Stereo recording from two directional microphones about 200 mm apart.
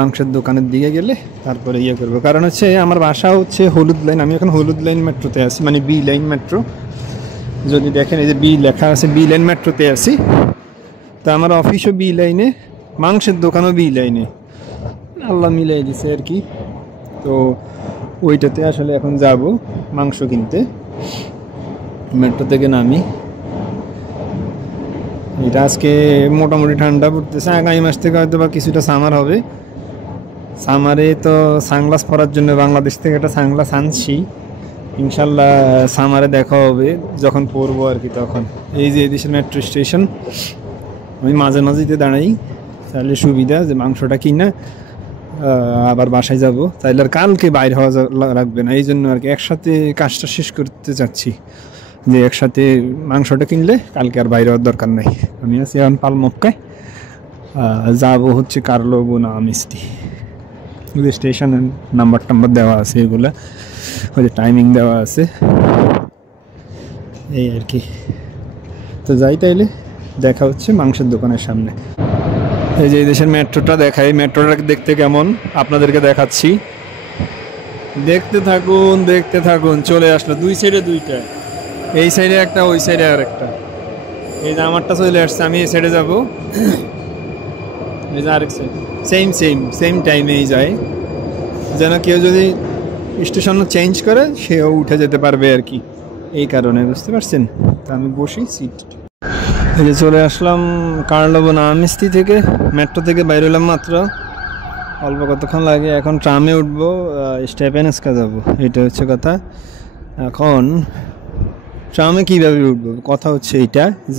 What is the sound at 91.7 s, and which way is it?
Speech, 40° right (ahead or behind).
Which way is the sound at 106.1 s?
45° right (ahead or behind).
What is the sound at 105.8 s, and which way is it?
Speech, 25° right (ahead or behind).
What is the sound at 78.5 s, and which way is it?
A man's voice, 30° right (ahead or behind).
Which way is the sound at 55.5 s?
25° right (ahead or behind).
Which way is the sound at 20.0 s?
20° right (ahead or behind).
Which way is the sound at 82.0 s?
50° right (ahead or behind).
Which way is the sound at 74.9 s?
40° right (ahead or behind).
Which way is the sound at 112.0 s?
45° right (ahead or behind).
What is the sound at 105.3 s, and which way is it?
Speech, 45° right (ahead or behind).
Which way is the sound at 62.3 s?
50° right (ahead or behind).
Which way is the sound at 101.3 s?
45° right (ahead or behind).